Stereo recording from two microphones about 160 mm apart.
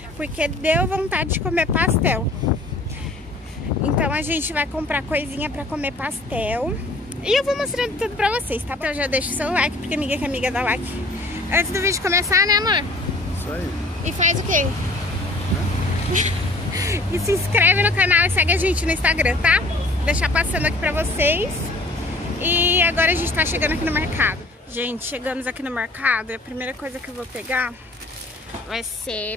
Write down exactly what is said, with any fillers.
porque deu vontade de comer pastel. Então a gente vai comprar coisinha pra comer pastel. E eu vou mostrando tudo pra vocês, tá? Então já deixa o seu like, porque amiga que é amiga da like. Antes do vídeo começar, né, amor? Isso aí. E faz o quê? É. E se inscreve no canal e segue a gente no Instagram, tá? Vou deixar passando aqui pra vocês. E agora a gente tá chegando aqui no mercado. Gente, chegamos aqui no mercado e a primeira coisa que eu vou pegar vai ser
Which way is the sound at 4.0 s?
10° right (ahead or behind).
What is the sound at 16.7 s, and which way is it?
Speech, 20° right (ahead or behind).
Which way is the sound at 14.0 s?
50° right (ahead or behind).